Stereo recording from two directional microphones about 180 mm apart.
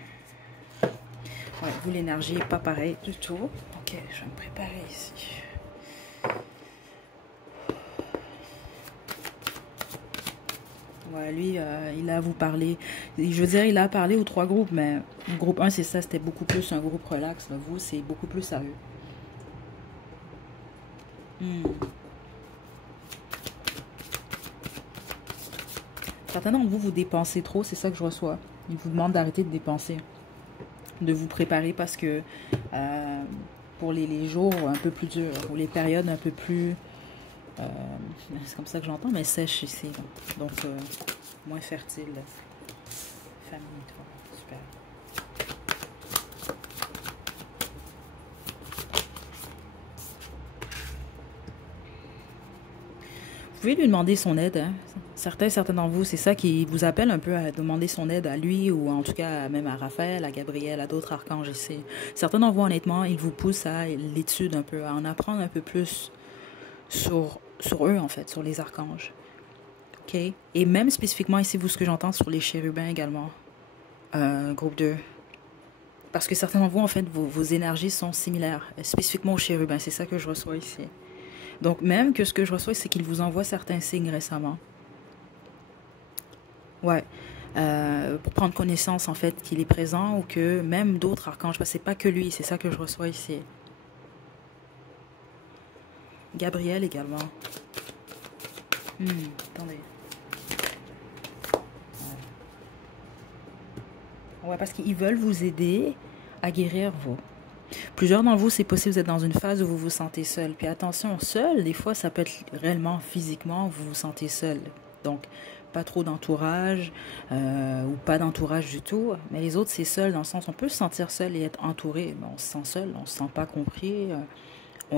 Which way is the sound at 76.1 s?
50° left (ahead or behind).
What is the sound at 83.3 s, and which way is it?
Speech, 45° left (ahead or behind).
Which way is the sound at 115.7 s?
45° left (ahead or behind).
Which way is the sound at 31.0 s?
40° left (ahead or behind).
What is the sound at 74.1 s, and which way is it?
Speech, 50° left (ahead or behind).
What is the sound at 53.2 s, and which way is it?
Speech, 45° left (ahead or behind).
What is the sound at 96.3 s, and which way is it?
Speech, 50° left (ahead or behind).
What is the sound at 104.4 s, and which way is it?
Speech, 45° left (ahead or behind).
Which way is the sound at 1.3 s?
50° left (ahead or behind).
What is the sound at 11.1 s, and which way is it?
Speech, 45° left (ahead or behind).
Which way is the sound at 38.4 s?
35° left (ahead or behind).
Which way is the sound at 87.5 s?
45° left (ahead or behind).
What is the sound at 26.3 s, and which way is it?
Speech, 40° left (ahead or behind).